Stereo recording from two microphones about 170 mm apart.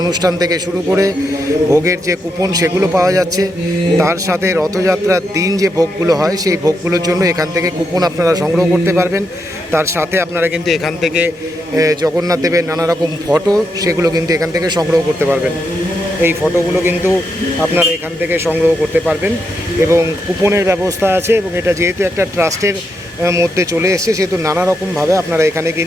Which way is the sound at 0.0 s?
25° right (ahead or behind).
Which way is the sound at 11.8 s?
20° right (ahead or behind).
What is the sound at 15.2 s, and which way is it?
A man's voice, 5° right (ahead or behind).